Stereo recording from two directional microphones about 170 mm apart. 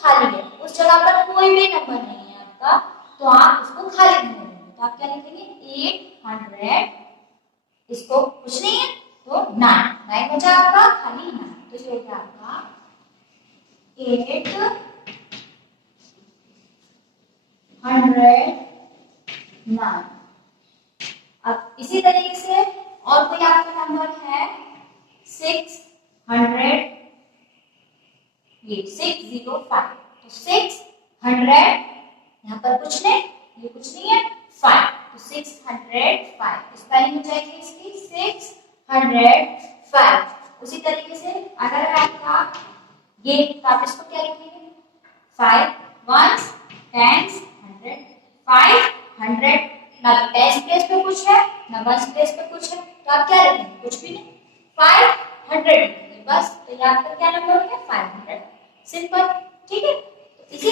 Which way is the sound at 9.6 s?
25° left (ahead or behind).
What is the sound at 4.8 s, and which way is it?
Music, 25° left (ahead or behind).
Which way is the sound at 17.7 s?
25° left (ahead or behind).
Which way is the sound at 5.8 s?
25° left (ahead or behind).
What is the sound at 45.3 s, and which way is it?
A woman's voice, 20° left (ahead or behind).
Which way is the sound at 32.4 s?
25° left (ahead or behind).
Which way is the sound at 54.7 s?
20° left (ahead or behind).